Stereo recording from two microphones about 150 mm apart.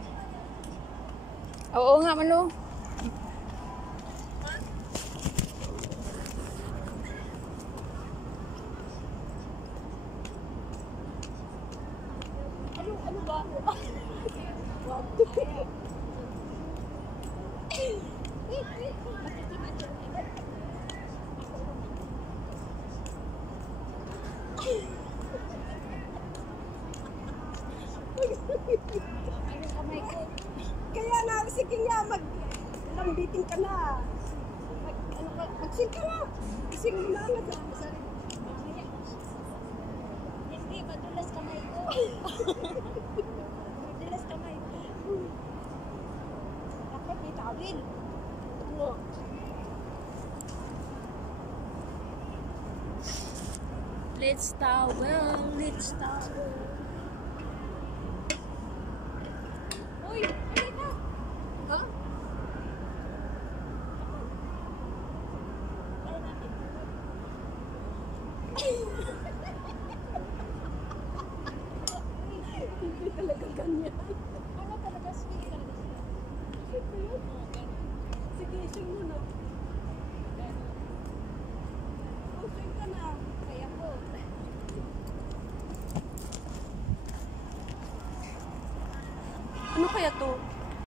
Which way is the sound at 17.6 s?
Centre (ahead or behind).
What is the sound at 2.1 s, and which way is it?
Speech, 20° right (ahead or behind).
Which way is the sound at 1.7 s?
5° right (ahead or behind).